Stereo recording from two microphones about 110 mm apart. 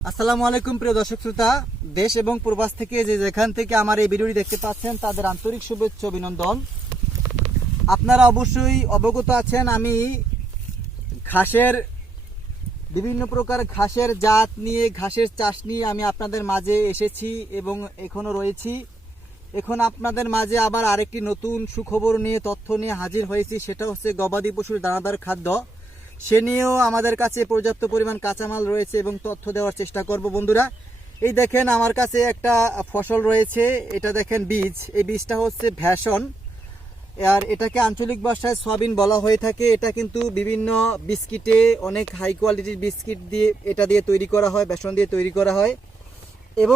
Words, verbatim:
আসসালামু আলাইকুম প্রিয় দর্শক শ্রোতা, দেশ এবং প্রবাস থেকে যে যেখান থেকে আমার এই ভিডিওটি দেখতে পাচ্ছেন তাদের আন্তরিক শুভেচ্ছা অভিনন্দন। আপনারা অবশ্যই অবগত আছেন আমি ঘাসের বিভিন্ন প্রকার ঘাসের জাত নিয়ে ঘাসের চাষ নিয়ে আমি আপনাদের মাঝে এসেছি এবং এখনও রয়েছি। এখন আপনাদের মাঝে আবার আরেকটি নতুন সুখবর নিয়ে তথ্য নিয়ে হাজির হয়েছি, সেটা হচ্ছে গবাদি পশুর দানাদার খাদ্য। সে নিয়েও আমাদের কাছে পর্যাপ্ত পরিমাণ কাঁচামাল রয়েছে এবং তথ্য দেওয়ার চেষ্টা করব। বন্ধুরা, এই দেখেন আমার কাছে একটা ফসল রয়েছে, এটা দেখেন বীজ, এই বীজটা হচ্ছে ভ্যাসন, আর এটাকে আঞ্চলিক ভাষায় সয়াবিন বলা হয়ে থাকে। এটা কিন্তু বিভিন্ন বিস্কিটে অনেক হাই কোয়ালিটির বিস্কিট দিয়ে এটা দিয়ে তৈরি করা হয়, বেসন দিয়ে তৈরি করা হয়। এবং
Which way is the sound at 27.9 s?
25° left (ahead or behind).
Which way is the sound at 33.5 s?
20° right (ahead or behind).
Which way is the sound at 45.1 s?
20° left (ahead or behind).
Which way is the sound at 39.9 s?
10° left (ahead or behind).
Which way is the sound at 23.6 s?
25° left (ahead or behind).